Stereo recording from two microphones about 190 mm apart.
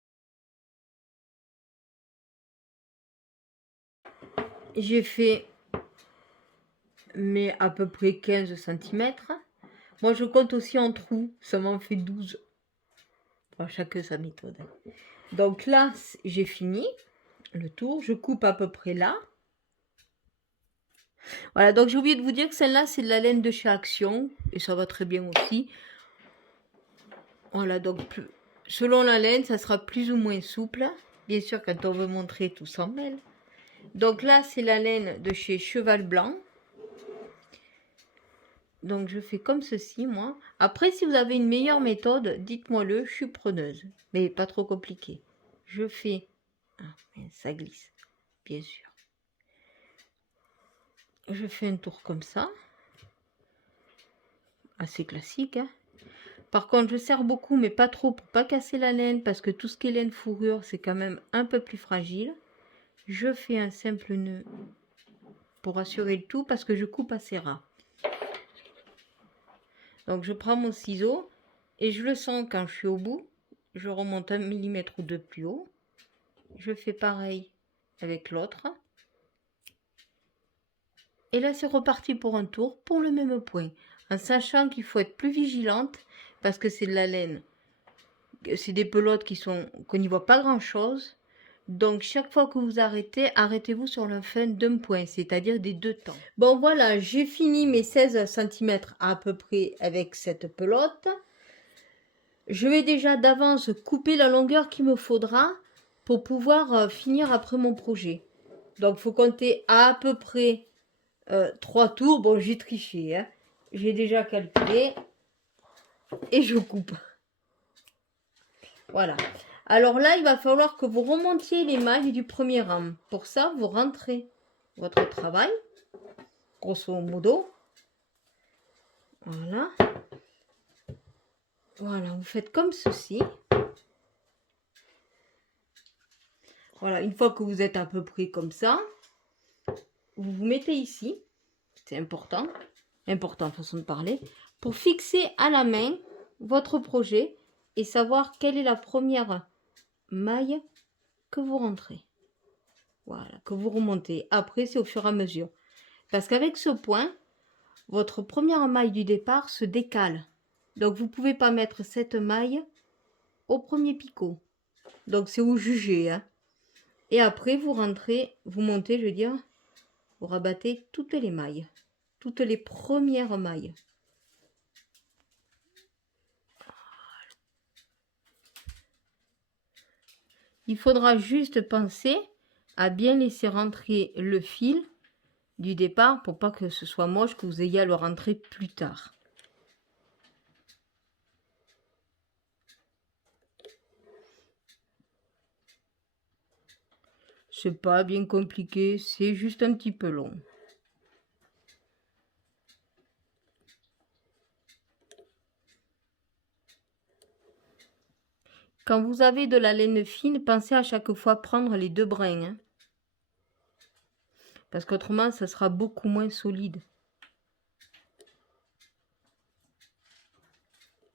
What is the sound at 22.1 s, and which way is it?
Speech, 60° right (ahead or behind).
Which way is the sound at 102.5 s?
55° right (ahead or behind).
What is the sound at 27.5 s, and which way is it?
Speech, 70° right (ahead or behind).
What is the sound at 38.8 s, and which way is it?
Speech, 65° right (ahead or behind).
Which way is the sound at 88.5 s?
65° right (ahead or behind).